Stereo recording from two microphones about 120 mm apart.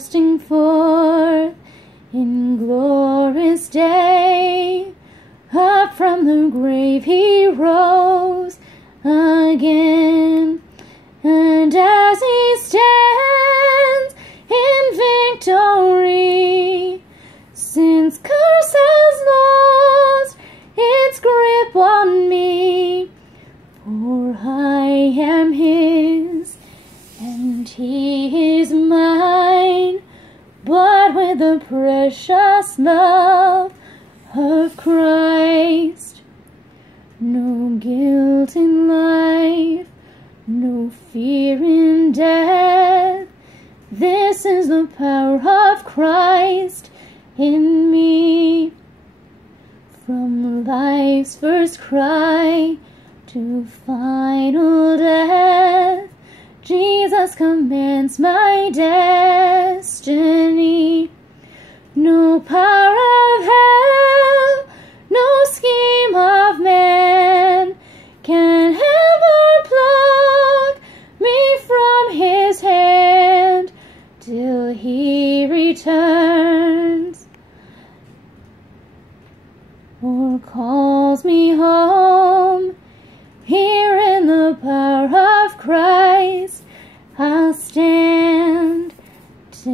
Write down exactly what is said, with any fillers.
bursting forth in glorious day. Up from the grave he rose again, and as he stands in victory, sin's curse has lost its grip on me, for I am his and he is mine, bought with the precious love of Christ. No guilt in life, no fear in death, this is the power of Christ in me. From life's first cry to final death, Jesus commands my destiny. No power of hell, no scheme of man can ever pluck me from his hand till he returns or calls me home. Here in the power of Christ I'll stand.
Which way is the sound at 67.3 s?
35° right (ahead or behind).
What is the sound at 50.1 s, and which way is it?
Female singing, 35° right (ahead or behind).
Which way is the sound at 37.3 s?
35° right (ahead or behind).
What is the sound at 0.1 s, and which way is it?
Female singing, 30° right (ahead or behind).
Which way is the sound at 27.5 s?
45° right (ahead or behind).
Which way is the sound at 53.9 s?
40° right (ahead or behind).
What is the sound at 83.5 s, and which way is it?
Female singing, 35° right (ahead or behind).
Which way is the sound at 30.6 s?
40° right (ahead or behind).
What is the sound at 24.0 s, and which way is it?
Female singing, 30° right (ahead or behind).